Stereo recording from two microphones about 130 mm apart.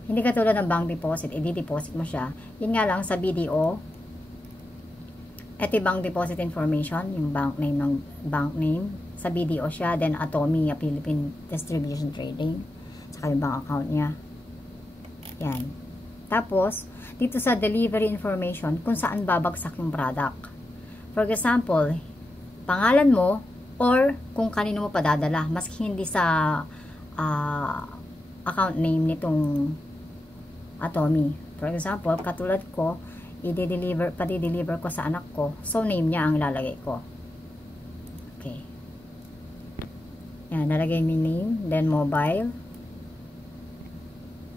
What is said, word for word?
Hindi katulad ng bank deposit, i-deposit mo siya. Yun nga lang sa B D O, ito yung bank deposit information, yung bank name ng bank name. Sa B D O siya, then Atomy Philippine Distribution Trading. Saka yung bank account niya. Yan. Tapos, dito sa delivery information, kung saan babagsak yung product. For example, pangalan mo, or kung kanino mo padadala, maski hindi sa uh, account name nitong Atomy. For example, katulad ko, i-deliver, pati-deliver ko sa anak ko. So, name niya ang lalagay ko. Okay. Yan, lalagay mo name, then mobile.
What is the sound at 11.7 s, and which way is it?
A woman's voice, 30° left (ahead or behind).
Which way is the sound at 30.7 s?
15° left (ahead or behind).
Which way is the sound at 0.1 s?
10° left (ahead or behind).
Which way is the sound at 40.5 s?
15° left (ahead or behind).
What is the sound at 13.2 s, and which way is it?
Speech, 25° left (ahead or behind).